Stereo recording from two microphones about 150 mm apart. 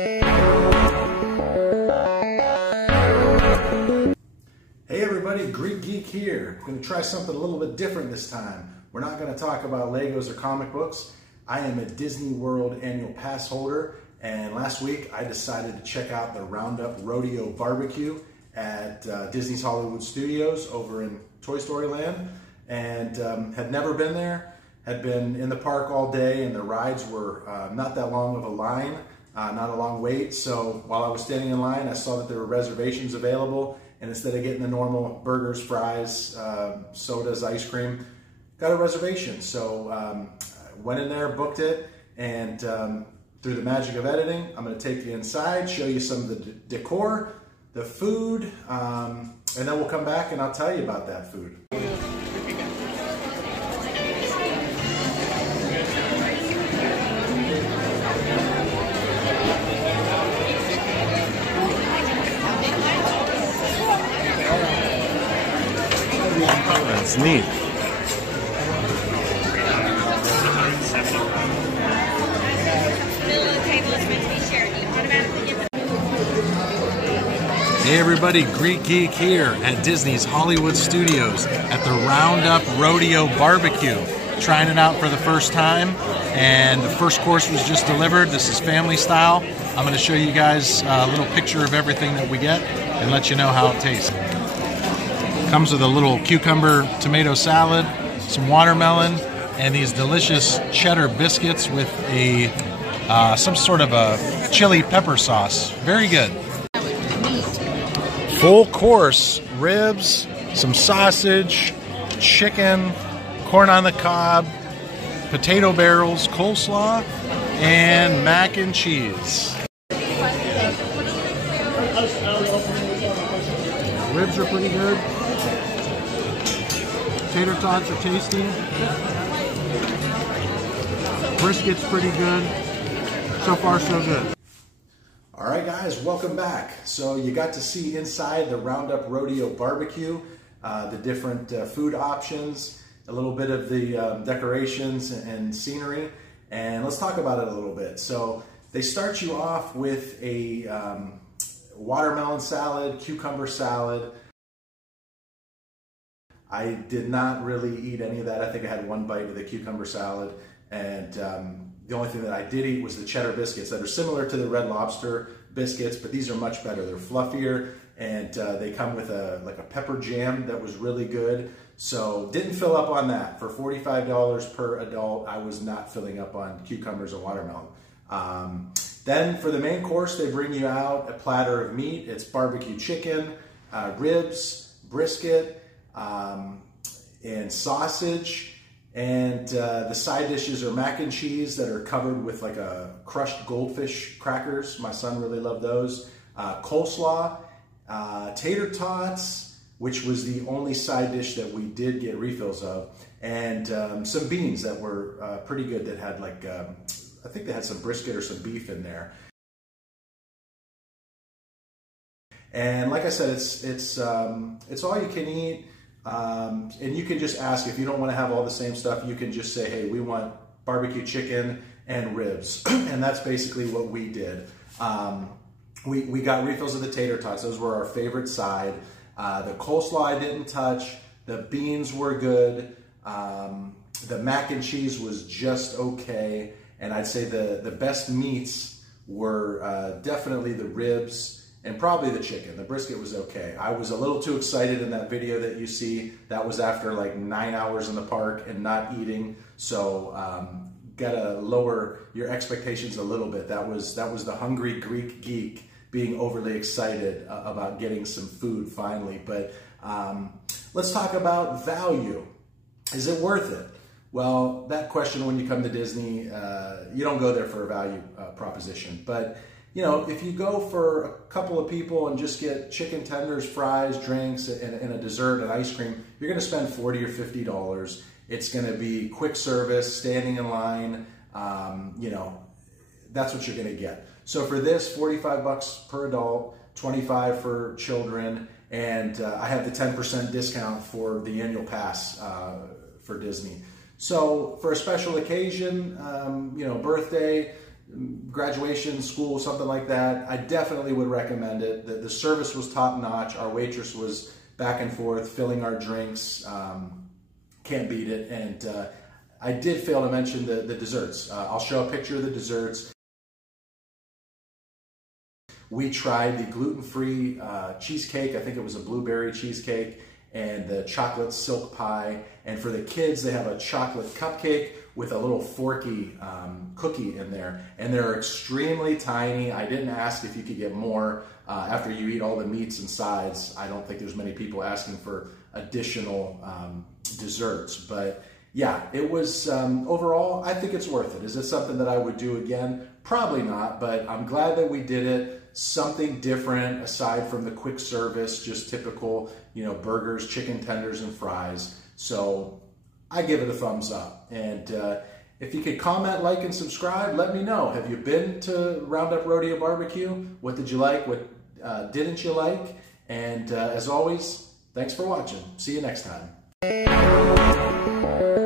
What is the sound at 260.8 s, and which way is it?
Speech, 20° right (ahead or behind).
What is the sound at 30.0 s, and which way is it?
Speech, 15° right (ahead or behind).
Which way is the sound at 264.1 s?
20° right (ahead or behind).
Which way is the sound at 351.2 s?
20° right (ahead or behind).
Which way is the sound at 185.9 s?
20° right (ahead or behind).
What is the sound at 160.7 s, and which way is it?
Speech, 20° right (ahead or behind).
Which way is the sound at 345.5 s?
20° right (ahead or behind).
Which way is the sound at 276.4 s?
20° right (ahead or behind).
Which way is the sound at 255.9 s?
20° right (ahead or behind).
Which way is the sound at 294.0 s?
20° right (ahead or behind).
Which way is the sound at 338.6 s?
20° right (ahead or behind).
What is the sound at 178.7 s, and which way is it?
Speech, 20° right (ahead or behind).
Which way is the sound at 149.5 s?
20° right (ahead or behind).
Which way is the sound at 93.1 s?
5° right (ahead or behind).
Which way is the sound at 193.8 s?
20° right (ahead or behind).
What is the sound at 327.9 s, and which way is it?
Speech, 20° right (ahead or behind).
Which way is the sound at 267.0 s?
20° right (ahead or behind).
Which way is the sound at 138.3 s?
20° right (ahead or behind).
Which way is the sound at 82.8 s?
Centre (ahead or behind).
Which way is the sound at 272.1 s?
20° right (ahead or behind).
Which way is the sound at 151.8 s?
20° right (ahead or behind).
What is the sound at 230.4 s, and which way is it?
Speech, 20° right (ahead or behind).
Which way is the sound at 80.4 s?
Centre (ahead or behind).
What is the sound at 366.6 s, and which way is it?
Music, 90° right.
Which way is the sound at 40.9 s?
15° right (ahead or behind).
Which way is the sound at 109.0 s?
20° right (ahead or behind).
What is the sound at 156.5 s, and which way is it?
Speech, 20° right (ahead or behind).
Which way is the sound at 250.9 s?
20° right (ahead or behind).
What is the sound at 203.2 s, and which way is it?
Speech, 20° right (ahead or behind).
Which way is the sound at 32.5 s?
20° right (ahead or behind).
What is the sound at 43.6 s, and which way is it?
Speech, 20° right (ahead or behind).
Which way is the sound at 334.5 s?
20° right (ahead or behind).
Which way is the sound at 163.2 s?
20° right (ahead or behind).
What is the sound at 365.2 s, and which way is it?
A man's voice, 20° right (ahead or behind).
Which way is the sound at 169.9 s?
20° right (ahead or behind).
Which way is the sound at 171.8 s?
20° right (ahead or behind).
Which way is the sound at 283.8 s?
20° right (ahead or behind).